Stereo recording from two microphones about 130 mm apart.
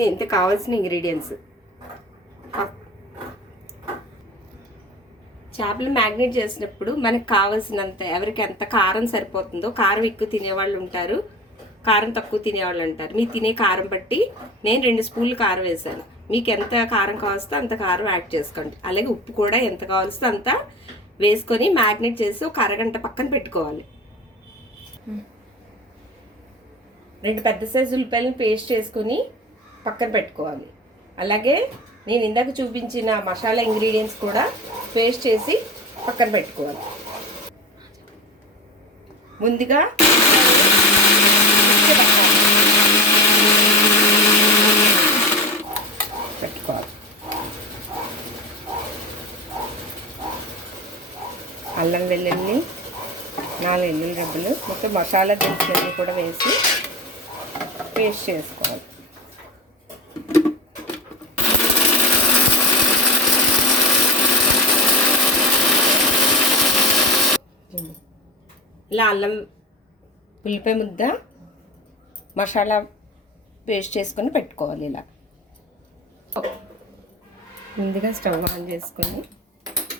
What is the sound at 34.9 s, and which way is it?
A woman's voice, 30° right (ahead or behind).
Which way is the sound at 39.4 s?
90° right.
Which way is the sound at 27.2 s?
35° right (ahead or behind).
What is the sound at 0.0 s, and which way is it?
A woman's voice, 25° left (ahead or behind).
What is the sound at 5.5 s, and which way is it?
A woman's voice, 45° left (ahead or behind).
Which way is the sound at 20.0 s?
40° left (ahead or behind).